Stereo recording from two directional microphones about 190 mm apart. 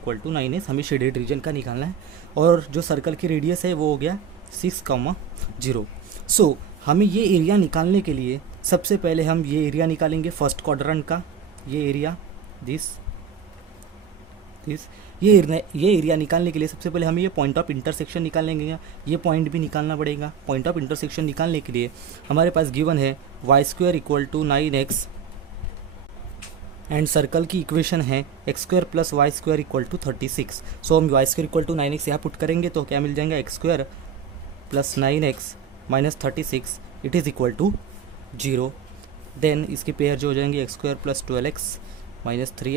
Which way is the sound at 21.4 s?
55° right (ahead or behind).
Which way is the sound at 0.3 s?
55° right (ahead or behind).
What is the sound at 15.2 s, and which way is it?
Speech, 45° right (ahead or behind).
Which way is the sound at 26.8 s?
50° right (ahead or behind).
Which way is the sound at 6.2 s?
50° right (ahead or behind).